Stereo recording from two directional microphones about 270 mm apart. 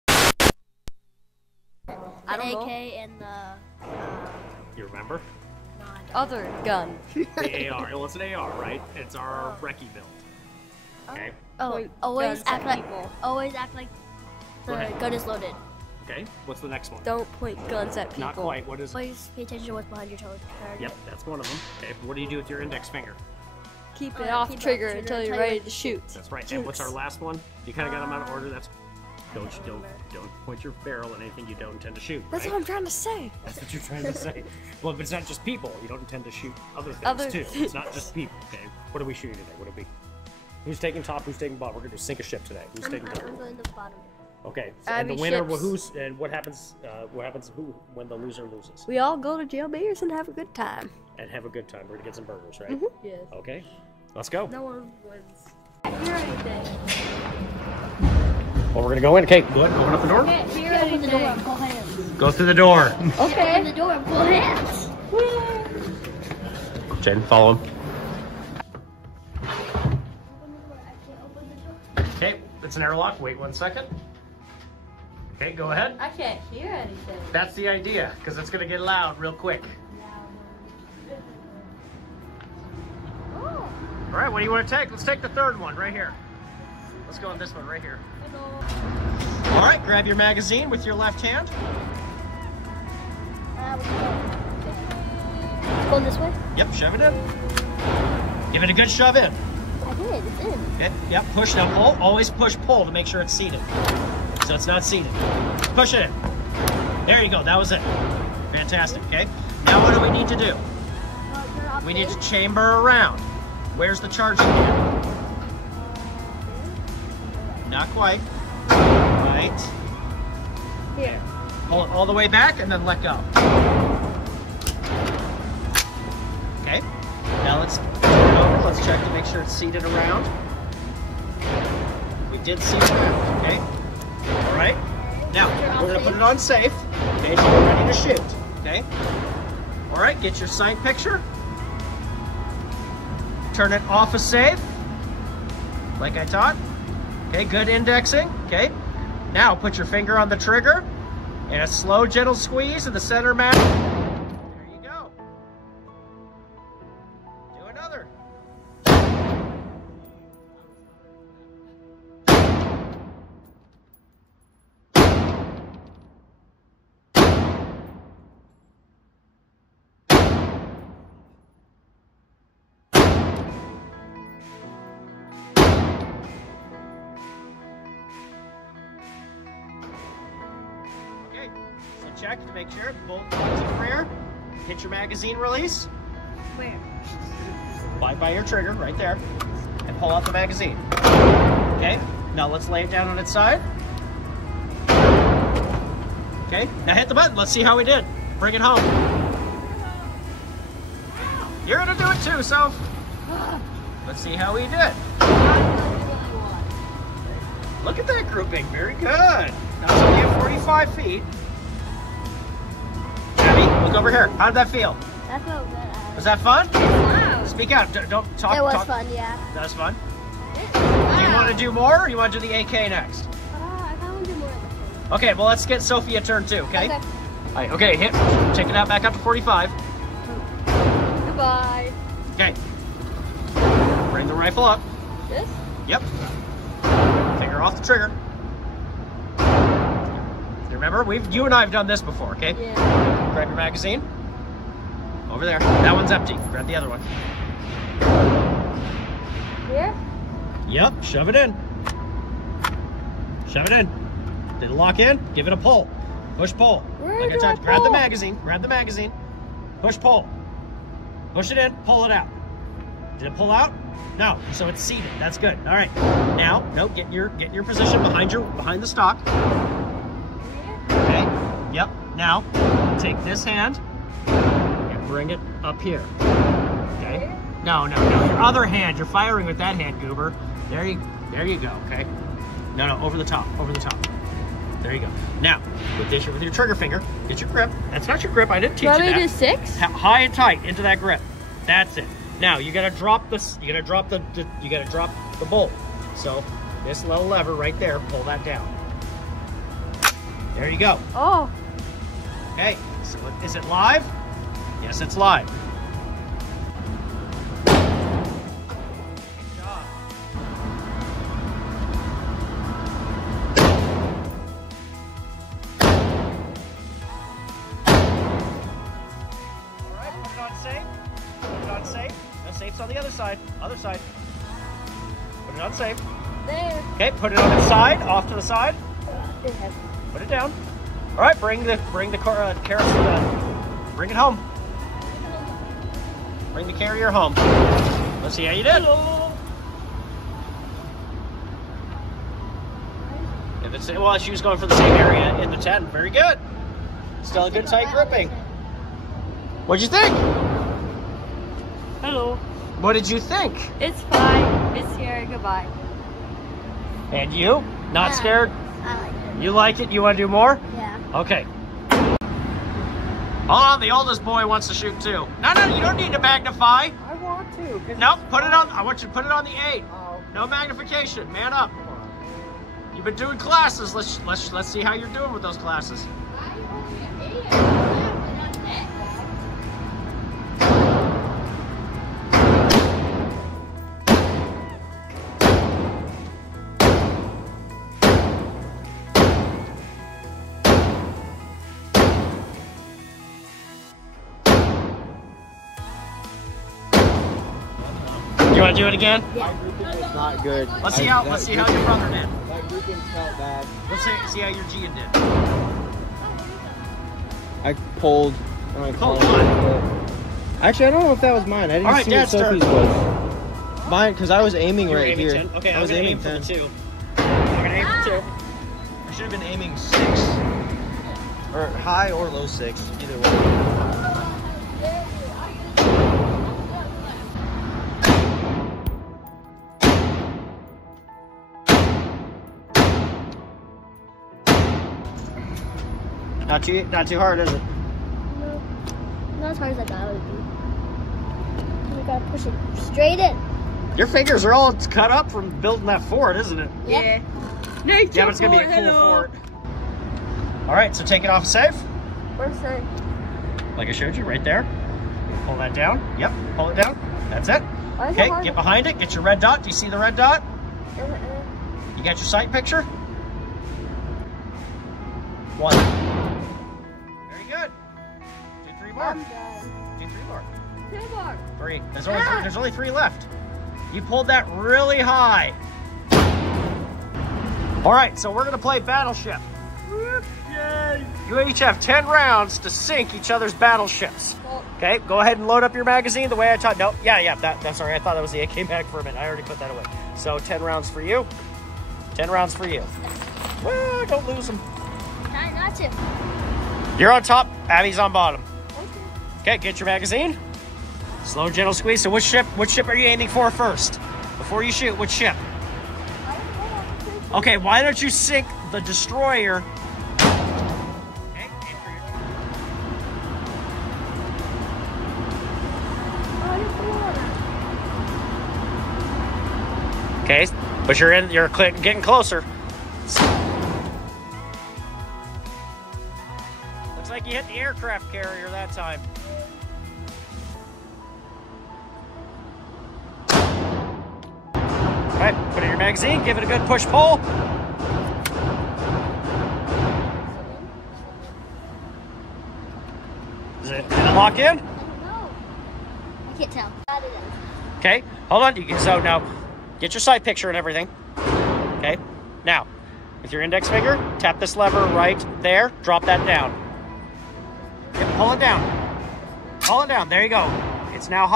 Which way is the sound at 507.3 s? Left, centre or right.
Centre.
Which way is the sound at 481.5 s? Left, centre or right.
Centre.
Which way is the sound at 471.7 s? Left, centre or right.
Centre.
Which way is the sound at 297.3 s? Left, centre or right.
Centre.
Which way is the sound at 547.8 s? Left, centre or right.
Centre.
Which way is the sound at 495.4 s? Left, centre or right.
Left.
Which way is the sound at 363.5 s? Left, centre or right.
Centre.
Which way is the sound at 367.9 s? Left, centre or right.
Centre.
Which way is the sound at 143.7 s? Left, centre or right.
Centre.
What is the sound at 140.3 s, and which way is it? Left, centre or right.
Speech, centre.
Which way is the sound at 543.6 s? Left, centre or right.
Centre.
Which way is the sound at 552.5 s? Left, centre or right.
Centre.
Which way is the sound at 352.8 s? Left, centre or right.
Centre.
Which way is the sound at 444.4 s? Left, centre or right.
Centre.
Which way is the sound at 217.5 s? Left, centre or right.
Centre.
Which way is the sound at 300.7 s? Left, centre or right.
Centre.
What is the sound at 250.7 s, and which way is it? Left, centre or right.
Speech, centre.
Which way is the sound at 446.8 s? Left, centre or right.
Left.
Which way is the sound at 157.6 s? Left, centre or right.
Centre.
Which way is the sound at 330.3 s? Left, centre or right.
Centre.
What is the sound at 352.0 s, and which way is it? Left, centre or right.
Vehicle, centre.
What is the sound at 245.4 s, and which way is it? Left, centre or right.
Speech, centre.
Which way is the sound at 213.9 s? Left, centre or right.
Centre.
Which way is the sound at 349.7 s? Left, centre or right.
Centre.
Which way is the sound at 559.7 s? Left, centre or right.
Centre.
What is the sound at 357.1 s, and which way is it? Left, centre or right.
A man's voice, centre.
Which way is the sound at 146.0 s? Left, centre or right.
Centre.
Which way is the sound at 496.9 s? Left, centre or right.
Centre.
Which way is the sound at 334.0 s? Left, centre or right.
Centre.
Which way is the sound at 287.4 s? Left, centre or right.
Centre.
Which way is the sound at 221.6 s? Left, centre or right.
Centre.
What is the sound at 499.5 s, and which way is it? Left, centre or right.
Speech, centre.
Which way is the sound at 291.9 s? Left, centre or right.
Centre.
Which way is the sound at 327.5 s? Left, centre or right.
Centre.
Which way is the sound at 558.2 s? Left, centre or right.
Centre.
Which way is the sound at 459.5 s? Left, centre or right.
Centre.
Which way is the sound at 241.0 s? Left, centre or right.
Centre.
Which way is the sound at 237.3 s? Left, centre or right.
Centre.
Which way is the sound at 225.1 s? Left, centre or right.
Centre.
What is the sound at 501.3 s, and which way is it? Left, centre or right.
Speech, centre.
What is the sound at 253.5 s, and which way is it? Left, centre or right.
Speech, left.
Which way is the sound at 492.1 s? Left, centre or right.
Centre.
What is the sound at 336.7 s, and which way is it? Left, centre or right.
Speech, centre.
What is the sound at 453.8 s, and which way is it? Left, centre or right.
Speech, centre.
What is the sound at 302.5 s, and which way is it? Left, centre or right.
Speech, centre.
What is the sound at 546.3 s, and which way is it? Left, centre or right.
Vehicle, left.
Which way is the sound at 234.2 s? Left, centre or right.
Centre.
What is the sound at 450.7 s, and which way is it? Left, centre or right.
Speech, centre.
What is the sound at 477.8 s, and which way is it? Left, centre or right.
Speech, centre.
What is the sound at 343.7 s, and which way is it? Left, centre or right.
Speech, centre.